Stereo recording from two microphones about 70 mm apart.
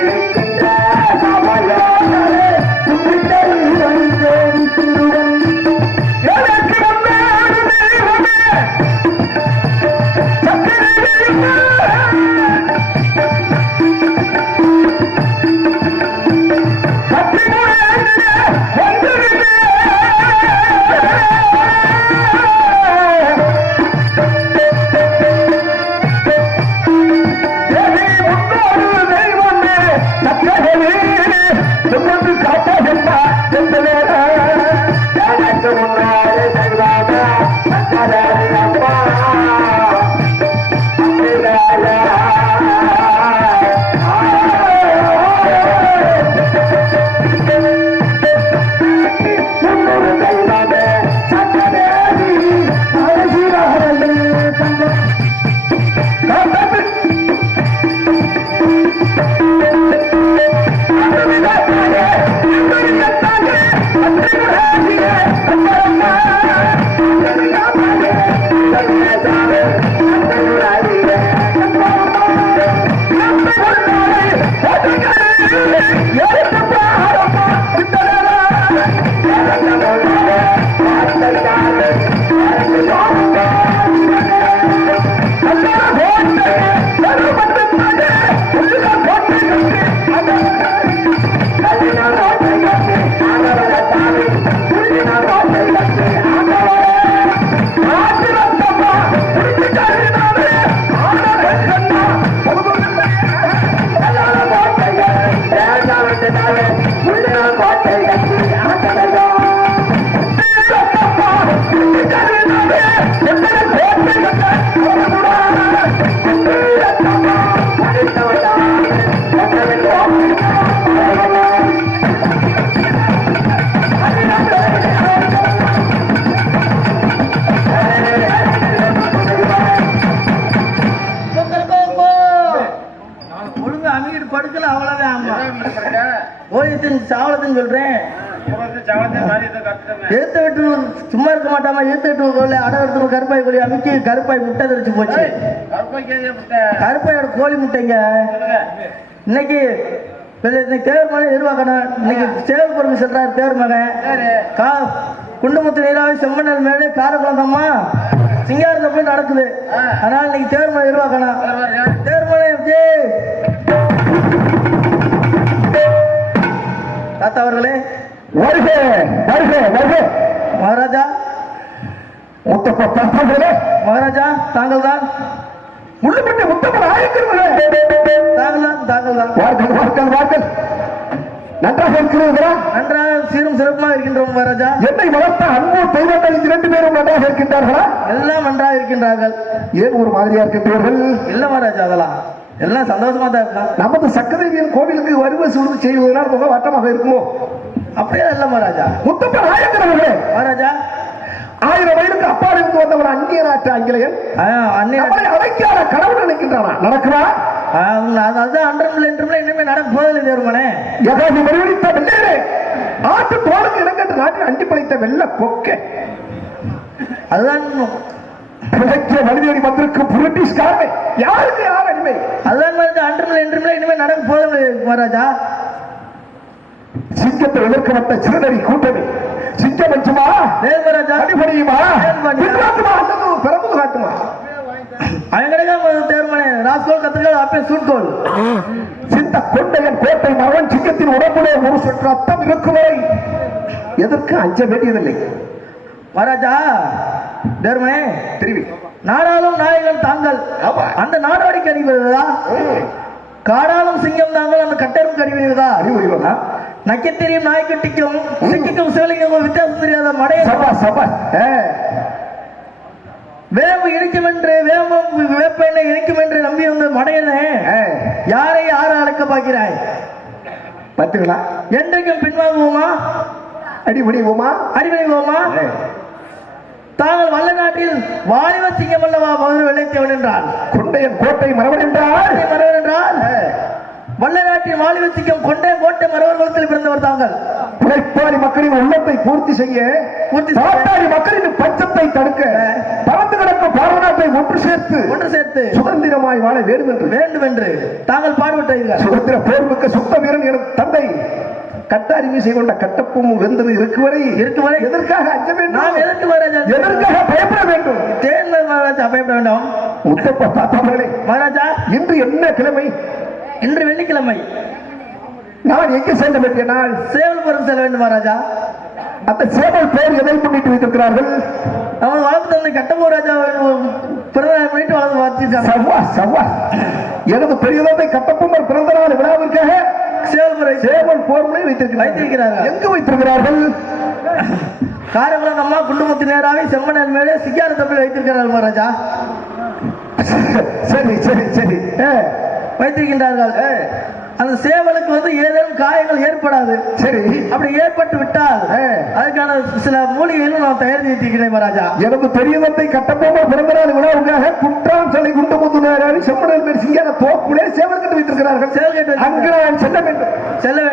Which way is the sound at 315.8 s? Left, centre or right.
Right.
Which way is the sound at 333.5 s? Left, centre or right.
Right.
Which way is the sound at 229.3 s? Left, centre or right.
Right.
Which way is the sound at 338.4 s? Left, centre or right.
Right.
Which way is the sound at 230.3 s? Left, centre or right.
Right.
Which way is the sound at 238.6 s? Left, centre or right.
Right.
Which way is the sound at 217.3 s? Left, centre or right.
Right.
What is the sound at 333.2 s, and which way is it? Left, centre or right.
A man's voice, right.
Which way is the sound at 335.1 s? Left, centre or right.
Right.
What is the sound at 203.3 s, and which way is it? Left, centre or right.
A man's voice, right.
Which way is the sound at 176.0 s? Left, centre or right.
Right.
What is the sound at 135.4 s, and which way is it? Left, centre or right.
A man's voice, right.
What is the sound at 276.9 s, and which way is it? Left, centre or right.
A man's voice, right.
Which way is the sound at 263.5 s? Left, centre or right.
Right.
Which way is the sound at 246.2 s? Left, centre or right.
Right.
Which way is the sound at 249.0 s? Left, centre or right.
Right.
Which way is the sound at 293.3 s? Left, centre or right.
Right.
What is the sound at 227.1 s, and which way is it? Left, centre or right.
A man's voice, right.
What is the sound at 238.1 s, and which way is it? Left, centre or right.
A man's voice, left.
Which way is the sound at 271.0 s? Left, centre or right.
Right.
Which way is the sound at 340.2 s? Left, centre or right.
Right.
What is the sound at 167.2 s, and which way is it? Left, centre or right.
A man's voice, right.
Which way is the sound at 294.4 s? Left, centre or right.
Right.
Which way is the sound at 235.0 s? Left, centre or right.
Right.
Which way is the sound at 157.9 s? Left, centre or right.
Right.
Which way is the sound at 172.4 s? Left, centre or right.
Right.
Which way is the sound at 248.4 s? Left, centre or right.
Right.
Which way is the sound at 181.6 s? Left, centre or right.
Right.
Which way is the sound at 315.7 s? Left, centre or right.
Right.